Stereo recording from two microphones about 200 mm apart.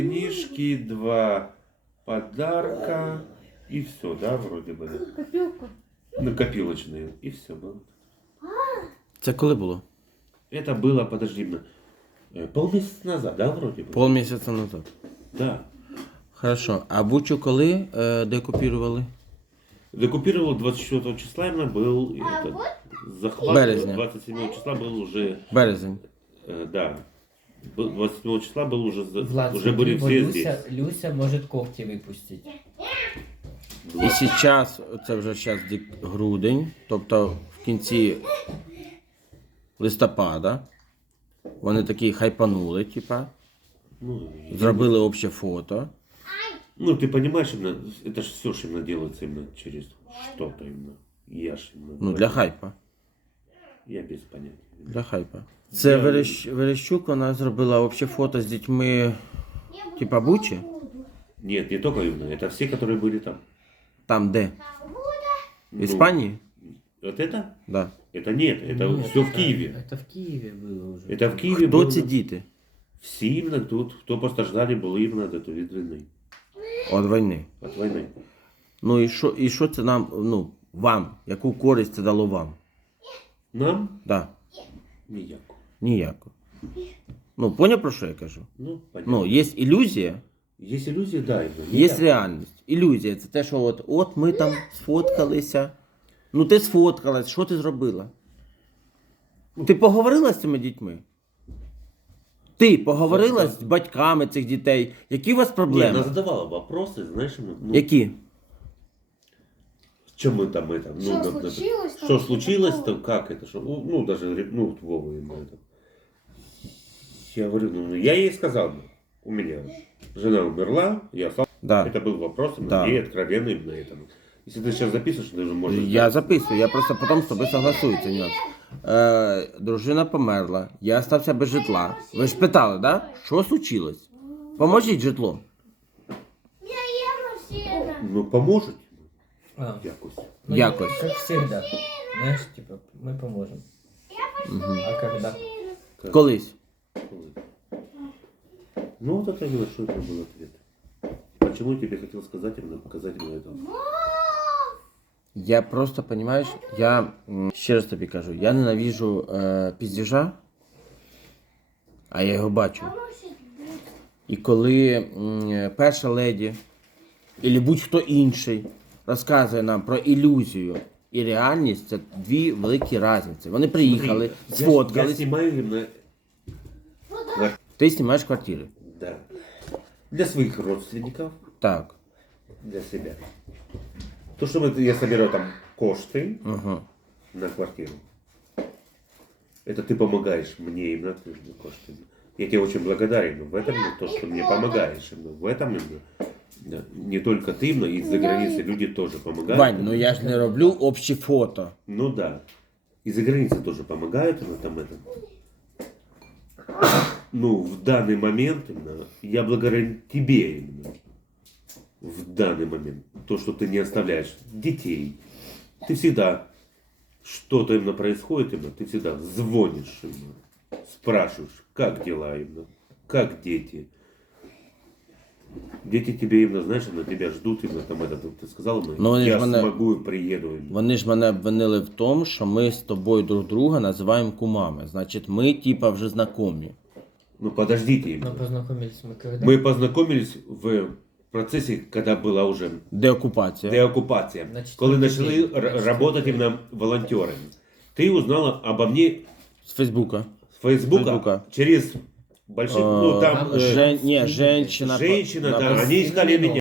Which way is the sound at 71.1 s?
65° left (ahead or behind).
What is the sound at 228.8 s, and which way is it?
Speech, 25° left (ahead or behind).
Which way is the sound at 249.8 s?
25° left (ahead or behind).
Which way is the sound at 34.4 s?
20° left (ahead or behind).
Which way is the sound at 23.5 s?
20° left (ahead or behind).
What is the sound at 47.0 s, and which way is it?
Speech, 45° left (ahead or behind).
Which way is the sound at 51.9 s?
20° left (ahead or behind).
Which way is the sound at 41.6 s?
20° left (ahead or behind).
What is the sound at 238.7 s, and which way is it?
Speech, 40° left (ahead or behind).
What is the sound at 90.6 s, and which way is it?
Speech, 65° left (ahead or behind).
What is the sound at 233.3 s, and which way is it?
Speech, 25° left (ahead or behind).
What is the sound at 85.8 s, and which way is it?
Speech, 10° left (ahead or behind).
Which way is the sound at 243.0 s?
30° left (ahead or behind).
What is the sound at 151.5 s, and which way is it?
Speech, 20° left (ahead or behind).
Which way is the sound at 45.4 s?
20° left (ahead or behind).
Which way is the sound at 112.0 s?
35° left (ahead or behind).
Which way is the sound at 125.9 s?
10° left (ahead or behind).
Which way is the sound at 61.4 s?
65° left (ahead or behind).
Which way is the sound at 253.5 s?
25° left (ahead or behind).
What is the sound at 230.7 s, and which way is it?
Speech, 25° left (ahead or behind).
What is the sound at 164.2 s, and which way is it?
Speech, 20° left (ahead or behind).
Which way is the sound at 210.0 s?
15° left (ahead or behind).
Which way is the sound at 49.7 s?
50° left (ahead or behind).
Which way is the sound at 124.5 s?
20° left (ahead or behind).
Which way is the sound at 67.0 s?
65° left (ahead or behind).